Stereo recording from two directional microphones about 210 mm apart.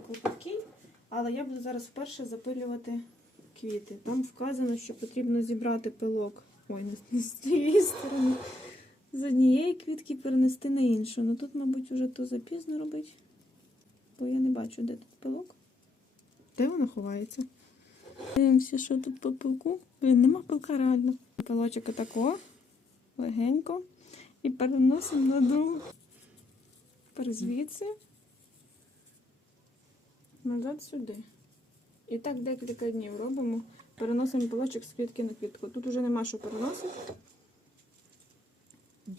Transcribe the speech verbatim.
клопоткі, але я буду зараз вперше запилювати квіти. Там вказано, що потрібно зібрати пилок. Ой, не з цієї сторони. З однієї квітки перенести на іншу. Ну тут, мабуть, вже то запізно робить, бо я не бачу, де тут пилок. Де воно ховається? Дивимося, що тут по пилку. Блін, нема пилка реально. Пилочок отако, легенько. І переносимо на другу. Тепер звідси. Назад сюди. І так декілька днів робимо. Переносимо пилочок з квітки на квітку. Тут вже нема що переносити.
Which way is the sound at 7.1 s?
35° left (ahead or behind).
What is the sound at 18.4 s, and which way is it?
Speech, 40° left (ahead or behind).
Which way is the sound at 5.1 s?
30° left (ahead or behind).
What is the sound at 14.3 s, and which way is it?
Speech, 25° left (ahead or behind).